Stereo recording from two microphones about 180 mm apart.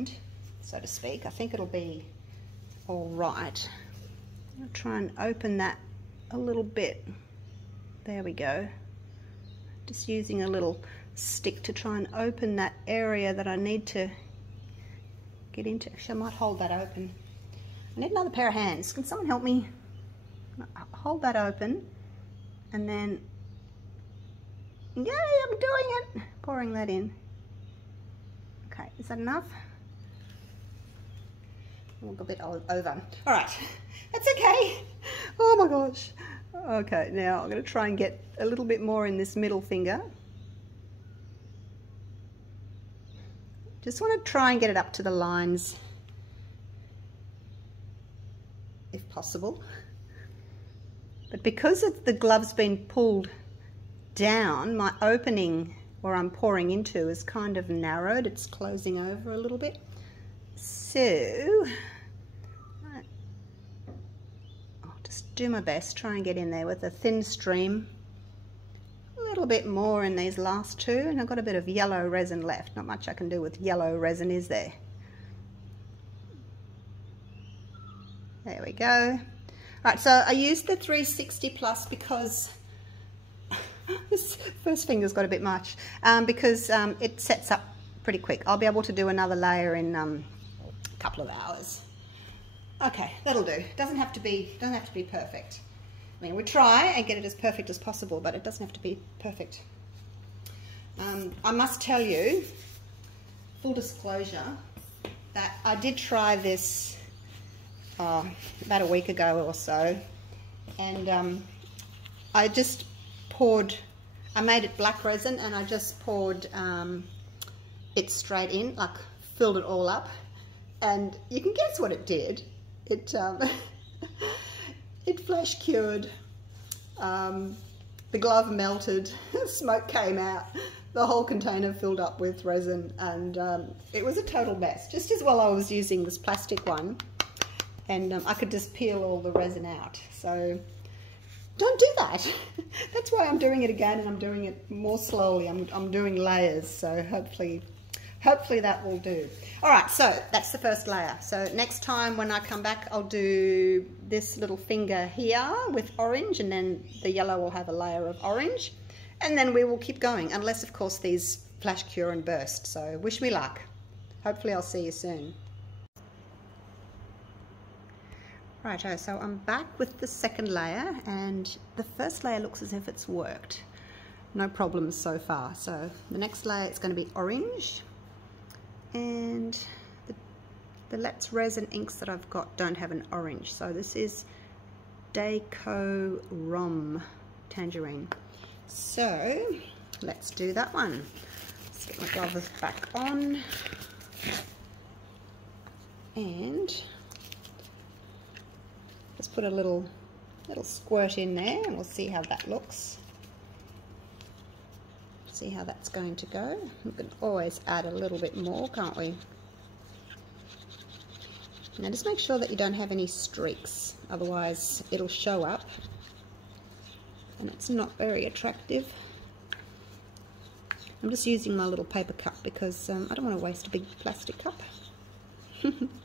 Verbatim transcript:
so to speak. I think it'll be all right. I'll try and open that a little bit. There we go. Just using a little stick to try and open that area that I need to get into. Actually, I might hold that open. I need another pair of hands. Can someone help me? Hold that open, and then, yay, I'm doing it. Pouring that in. Okay, is that enough? A little bit over. All right, that's okay. Oh my gosh. Okay, now I'm going to try and get a little bit more in this middle finger. Just want to try and get it up to the lines, if possible. But because it's, the glove's been pulled down, my opening where I'm pouring into is kind of narrowed. It's closing over a little bit. So I'll just do my best, try and get in there with a thin stream. A little bit more in these last two, and I've got a bit of yellow resin left. Not much I can do with yellow resin, is there? There we go. All right, so I used the three sixty plus because this first finger's got a bit much, um, because um, it sets up pretty quick. I'll be able to do another layer in um, a couple of hours. Okay, that'll do. Doesn't have to be doesn't have to be perfect. I mean, we try and get it as perfect as possible, but it doesn't have to be perfect. Um, I must tell you, full disclosure, that I did try this uh, about a week ago or so, and um, I just poured, I made it black resin, and I just poured um, it straight in, like filled it all up, and you can guess what it did. It um, it flash cured, um, the glove melted, smoke came out, the whole container filled up with resin, and um, it was a total mess. Just as well I was using this plastic one, and um, I could just peel all the resin out. So don't do that. That's why I'm doing it again, and I'm doing it more slowly. I'm, I'm doing layers, so hopefully hopefully that will do. All right, so that's the first layer. So next time when I come back, I'll do this little finger here with orange, and then the yellow will have a layer of orange, and then we will keep going, unless of course these flash cure and burst. So wish me luck. Hopefully I'll see you soon. Righto, so I'm back with the second layer, and the first layer looks as if it's worked. No problems so far. So the next layer is going to be orange, and the, the Let's Resin inks that I've got don't have an orange. So this is Deco Rom Tangerine. So let's do that one. Let's get my gloves back on, and just put a little little squirt in there, and we'll see how that looks. See how that's going to go. We can always add a little bit more, can't we? Now just make sure that you don't have any streaks, otherwise it'll show up and it's not very attractive. I'm just using my little paper cup because um, I don't want to waste a big plastic cup.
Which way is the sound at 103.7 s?
55° right (ahead or behind).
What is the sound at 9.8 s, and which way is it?
A woman's voice, 5° right (ahead or behind).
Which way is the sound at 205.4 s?
25° right (ahead or behind).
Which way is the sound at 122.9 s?
25° right (ahead or behind).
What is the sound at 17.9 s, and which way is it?
A woman's voice, 35° right (ahead or behind).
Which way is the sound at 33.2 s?
40° right (ahead or behind).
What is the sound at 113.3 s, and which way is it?
A woman's voice, 40° right (ahead or behind).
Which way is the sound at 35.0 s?
25° right (ahead or behind).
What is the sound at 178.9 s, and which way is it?
Speech, 15° right (ahead or behind).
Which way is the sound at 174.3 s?
20° right (ahead or behind).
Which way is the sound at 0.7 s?
45° right (ahead or behind).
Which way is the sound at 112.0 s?
40° right (ahead or behind).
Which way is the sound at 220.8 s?
35° right (ahead or behind).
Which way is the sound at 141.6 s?
25° right (ahead or behind).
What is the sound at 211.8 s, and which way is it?
Speech, 25° right (ahead or behind).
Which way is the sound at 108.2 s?
40° right (ahead or behind).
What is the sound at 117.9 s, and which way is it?
Speech, 20° right (ahead or behind).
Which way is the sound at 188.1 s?
35° right (ahead or behind).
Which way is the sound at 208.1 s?
40° right (ahead or behind).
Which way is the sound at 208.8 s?
25° right (ahead or behind).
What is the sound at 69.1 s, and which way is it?
Cat, 30° right (ahead or behind).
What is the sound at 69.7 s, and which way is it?
Speech, 15° right (ahead or behind).